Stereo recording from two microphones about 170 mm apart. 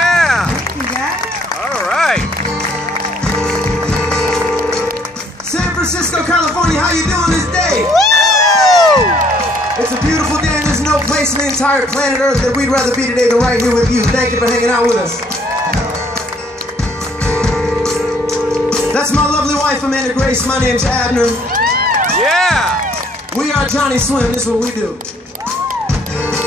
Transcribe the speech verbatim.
All right. San Francisco, California, how you doing this day? Woo! It's a beautiful day and there's no place on the entire planet Earth that we'd rather be today than right here with you. Thank you for hanging out with us. That's my lovely wife, Amanda Grace. My name's Abner. Yeah! We are Johnny Swim. This is what we do.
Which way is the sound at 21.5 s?
60° right (ahead or behind).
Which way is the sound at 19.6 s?
5° left (ahead or behind).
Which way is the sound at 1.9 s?
Centre (ahead or behind).